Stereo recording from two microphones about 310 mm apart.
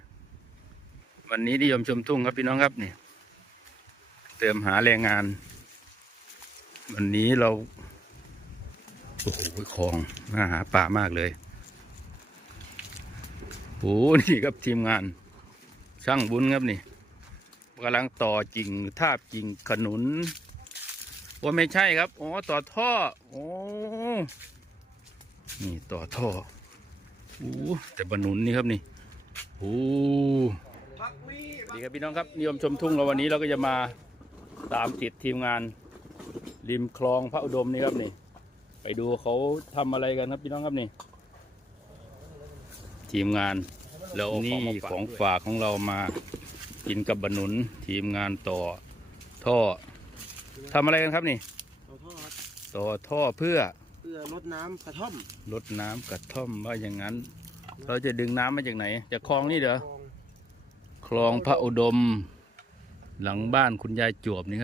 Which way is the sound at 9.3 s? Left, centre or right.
Centre.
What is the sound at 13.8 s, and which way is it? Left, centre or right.
Speech, centre.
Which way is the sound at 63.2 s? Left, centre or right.
Right.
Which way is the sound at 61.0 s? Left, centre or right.
Centre.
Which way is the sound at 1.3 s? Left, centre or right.
Centre.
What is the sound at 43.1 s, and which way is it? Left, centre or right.
Speech, centre.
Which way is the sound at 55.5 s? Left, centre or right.
Centre.